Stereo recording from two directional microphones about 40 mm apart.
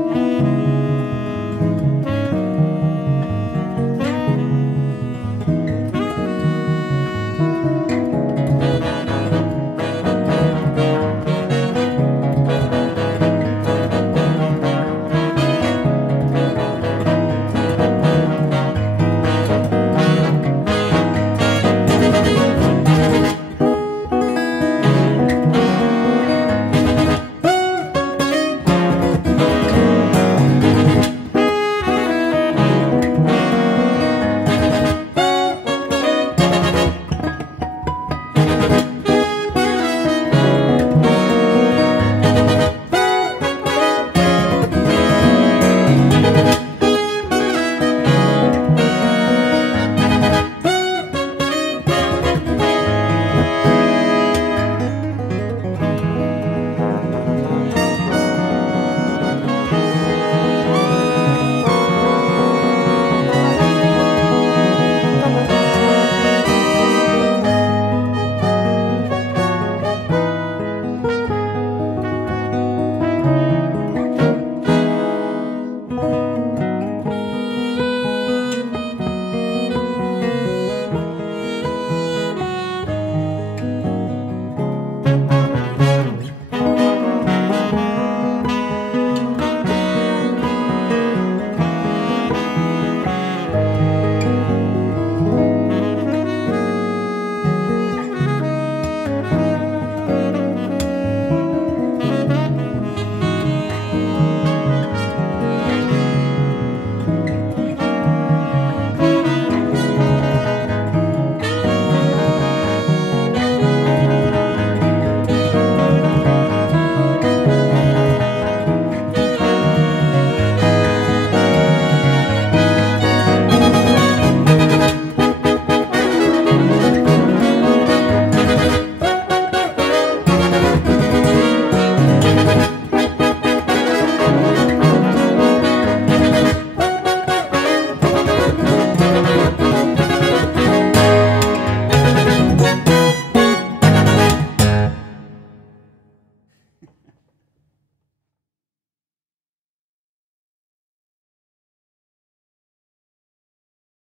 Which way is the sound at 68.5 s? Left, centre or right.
Centre.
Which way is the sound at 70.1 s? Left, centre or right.
Centre.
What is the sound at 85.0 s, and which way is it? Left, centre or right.
Music, centre.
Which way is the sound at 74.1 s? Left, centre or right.
Centre.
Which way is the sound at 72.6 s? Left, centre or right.
Left.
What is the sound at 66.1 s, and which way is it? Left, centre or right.
Music, centre.